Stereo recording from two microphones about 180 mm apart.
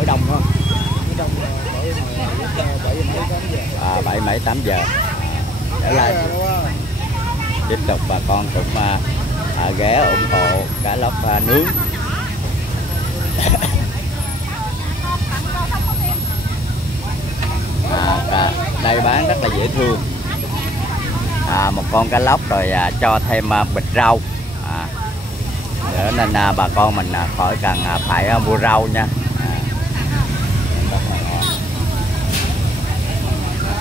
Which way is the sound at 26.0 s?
5° right (ahead or behind).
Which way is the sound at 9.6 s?
35° left (ahead or behind).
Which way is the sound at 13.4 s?
40° left (ahead or behind).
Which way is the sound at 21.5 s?
15° left (ahead or behind).